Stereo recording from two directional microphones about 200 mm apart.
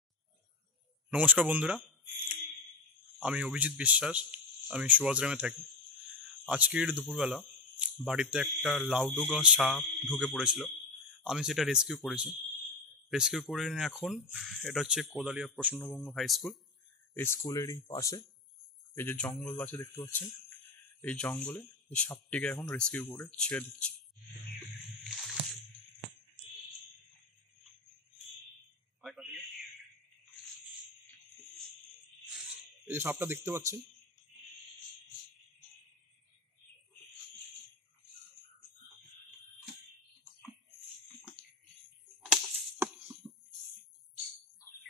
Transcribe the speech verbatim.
নমস্কার বন্ধুরা, আমি অভিজিৎ বিশ্বাস। আমি সুভাষগ্রামে থাকি। আজকের দুপুরবেলা বাড়িতে একটা লাউডোগা সাপ ঢুকে পড়েছিল। আমি সেটা রেস্কিউ করেছি। রেস্কিউ করে এখন এটা হচ্ছে কোদালিয়া প্রসন্নবঙ্গ হাই স্কুল। এই স্কুলেরই পাশে এই যে জঙ্গল আছে দেখতে পাচ্ছেন, এই জঙ্গলে এই সাপটিকে এখন রেস্কিউ করে ছেড়ে দিচ্ছি। এই যে সাপটা দেখতে পাচ্ছেন,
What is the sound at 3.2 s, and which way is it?
Speech, 5° right (ahead or behind).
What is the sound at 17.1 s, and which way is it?
Speech, 10° left (ahead or behind).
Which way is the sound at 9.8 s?
10° left (ahead or behind).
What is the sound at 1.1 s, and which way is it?
Speech, 10° right (ahead or behind).